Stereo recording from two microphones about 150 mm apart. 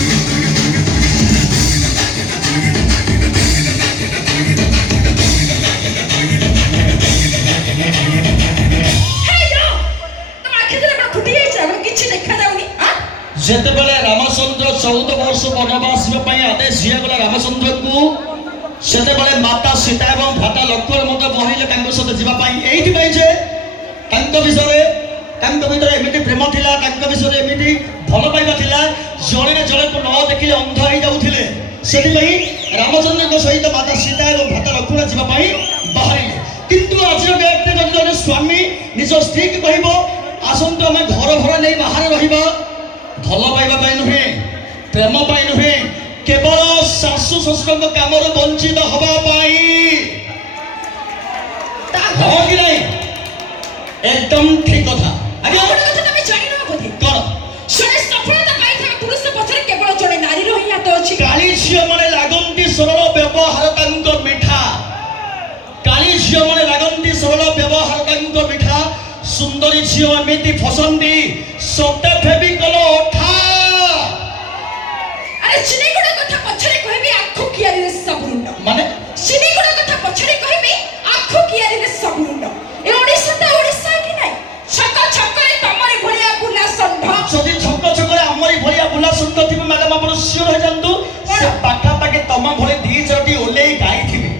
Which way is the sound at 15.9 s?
65° right (ahead or behind).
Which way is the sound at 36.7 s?
65° right (ahead or behind).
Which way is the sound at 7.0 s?
85° right.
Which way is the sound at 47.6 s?
60° right (ahead or behind).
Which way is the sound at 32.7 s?
65° right (ahead or behind).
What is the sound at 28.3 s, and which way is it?
A man's voice, 60° right (ahead or behind).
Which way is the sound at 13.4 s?
55° right (ahead or behind).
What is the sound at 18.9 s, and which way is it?
Speech, 75° right (ahead or behind).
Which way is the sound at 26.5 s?
65° right (ahead or behind).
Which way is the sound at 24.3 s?
65° right (ahead or behind).